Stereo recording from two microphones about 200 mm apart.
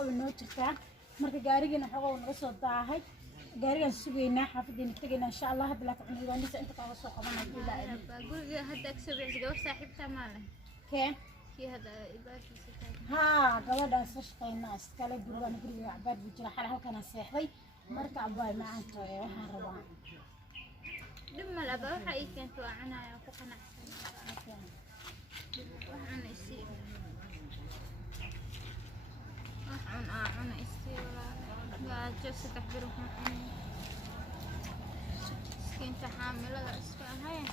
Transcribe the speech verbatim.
noo jirtaa marka gaarigeena xogaa naga soo daahay gaarigan sugeynaa xaafadina tagayna insha Allah hadda la kacnay waan inta ka soo qabanay ilaa guriga hadda ka soo bixi gabar saaxiibta maale keen kii hada ibaadkiisa ha gabadhaas shaqeynaa iskala guriga guriga abaad jira xal halkan seexday marka abaay maanta waxaan rabaa dima la baa waxa ay keento aanaya ku qanacsan waxaan isii waxaan aan isii wala gaajo saddex bir waxaan iskeenta xaamilada iska ahay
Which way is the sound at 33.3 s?
20° right (ahead or behind).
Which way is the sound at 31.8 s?
Centre (ahead or behind).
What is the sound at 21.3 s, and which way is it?
A woman's voice, 10° right (ahead or behind).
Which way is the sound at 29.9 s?
Centre (ahead or behind).